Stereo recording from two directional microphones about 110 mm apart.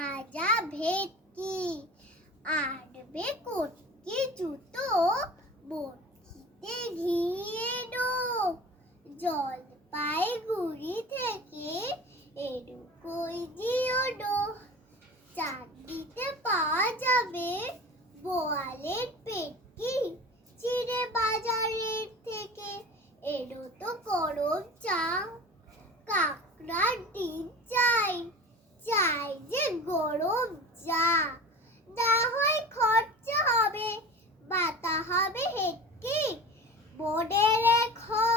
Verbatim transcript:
মাজা ভেটকি আড়বে কটকে জুতো বড়শিতে ঘিরে নো জলপাইগুড়ি থেকে এডো কই দিও ডো চারদিতে পাওয়া যাবে বোয়ালের পেটকি চিড়ে বাজারের থেকে এডো তো গরম চা কাকড়ার ডিম চাই চাই যে গরম চা না হয় খরচা হবে বাতা হবে হেটকি মনে রেখো।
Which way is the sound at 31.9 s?
20° left (ahead or behind).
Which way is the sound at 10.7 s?
15° left (ahead or behind).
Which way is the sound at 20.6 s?
20° left (ahead or behind).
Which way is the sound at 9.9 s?
15° left (ahead or behind).